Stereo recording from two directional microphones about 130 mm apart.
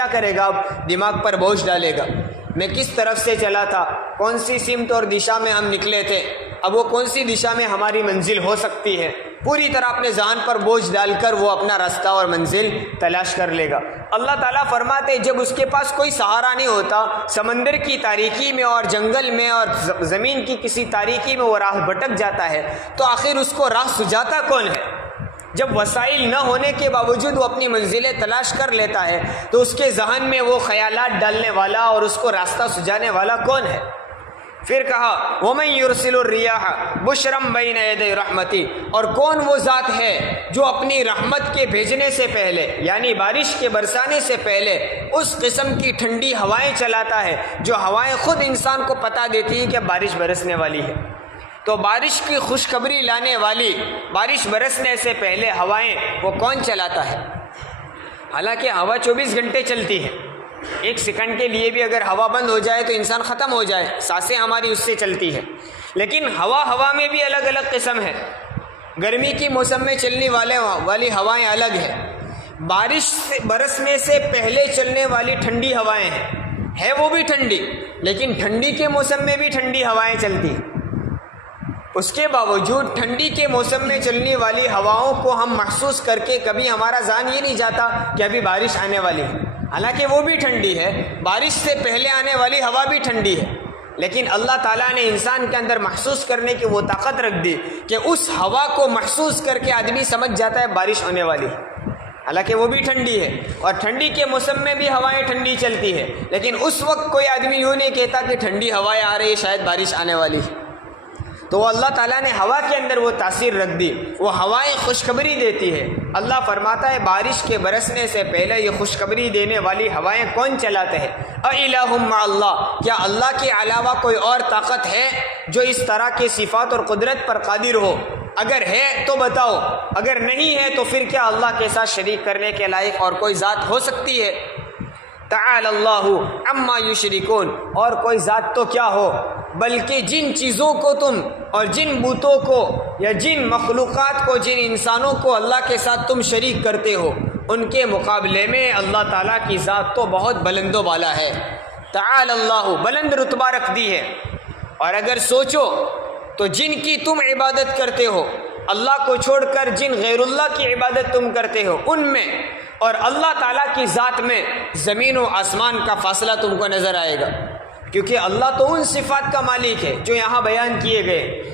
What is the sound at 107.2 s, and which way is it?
A man's voice, 35° left (ahead or behind).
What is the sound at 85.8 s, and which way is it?
A man's voice, 30° left (ahead or behind).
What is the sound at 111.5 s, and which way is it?
A man's voice, 30° left (ahead or behind).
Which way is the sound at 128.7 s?
40° left (ahead or behind).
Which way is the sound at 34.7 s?
45° left (ahead or behind).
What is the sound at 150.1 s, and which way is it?
A man's voice, 40° left (ahead or behind).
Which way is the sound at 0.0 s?
30° left (ahead or behind).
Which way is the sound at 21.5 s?
35° left (ahead or behind).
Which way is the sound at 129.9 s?
40° left (ahead or behind).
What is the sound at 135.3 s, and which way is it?
A man's voice, 35° left (ahead or behind).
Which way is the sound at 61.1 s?
40° left (ahead or behind).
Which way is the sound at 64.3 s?
40° left (ahead or behind).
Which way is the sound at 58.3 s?
45° left (ahead or behind).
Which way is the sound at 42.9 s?
45° left (ahead or behind).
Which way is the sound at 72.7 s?
45° left (ahead or behind).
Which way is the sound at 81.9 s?
30° left (ahead or behind).